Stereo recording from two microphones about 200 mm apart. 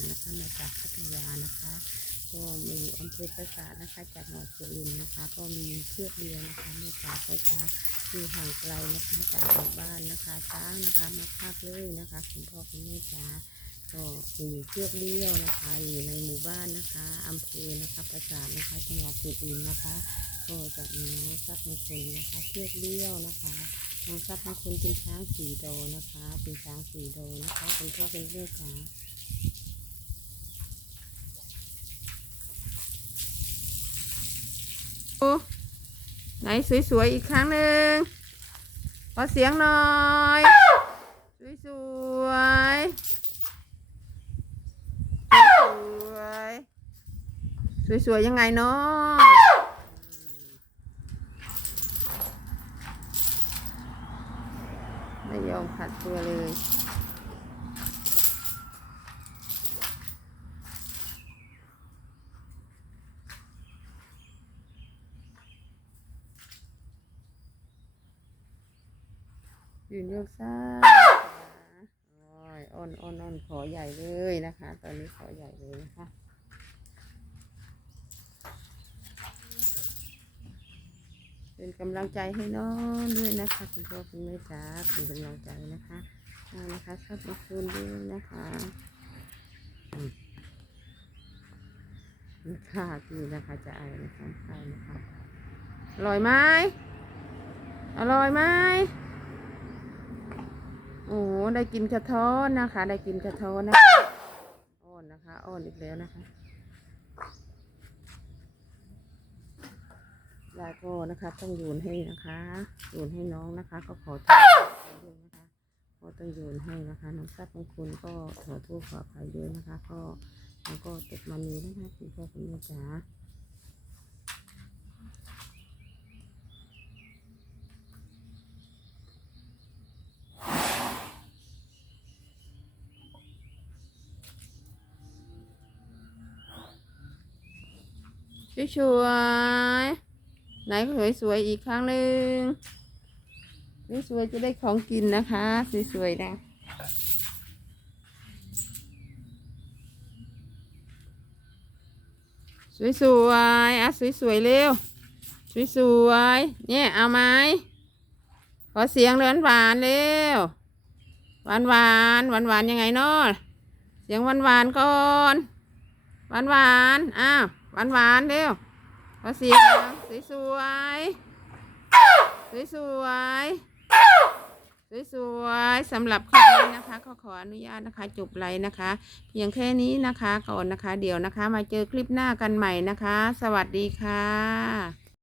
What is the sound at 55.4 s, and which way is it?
Speech, 10° right (ahead or behind).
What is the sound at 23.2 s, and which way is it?
Frying, 15° right (ahead or behind).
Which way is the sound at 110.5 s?
10° right (ahead or behind).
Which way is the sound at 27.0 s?
10° right (ahead or behind).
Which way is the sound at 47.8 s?
15° right (ahead or behind).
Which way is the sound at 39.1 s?
10° right (ahead or behind).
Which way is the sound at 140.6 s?
Centre (ahead or behind).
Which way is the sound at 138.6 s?
Centre (ahead or behind).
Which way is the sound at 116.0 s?
5° right (ahead or behind).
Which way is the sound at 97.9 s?
15° right (ahead or behind).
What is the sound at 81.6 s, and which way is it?
Speech, centre (ahead or behind).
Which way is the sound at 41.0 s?
5° right (ahead or behind).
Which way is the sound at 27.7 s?
25° right (ahead or behind).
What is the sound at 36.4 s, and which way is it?
Speech, centre (ahead or behind).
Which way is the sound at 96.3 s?
15° right (ahead or behind).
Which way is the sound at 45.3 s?
Centre (ahead or behind).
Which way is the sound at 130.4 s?
5° left (ahead or behind).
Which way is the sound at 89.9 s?
Centre (ahead or behind).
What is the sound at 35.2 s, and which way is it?
Frying, centre (ahead or behind).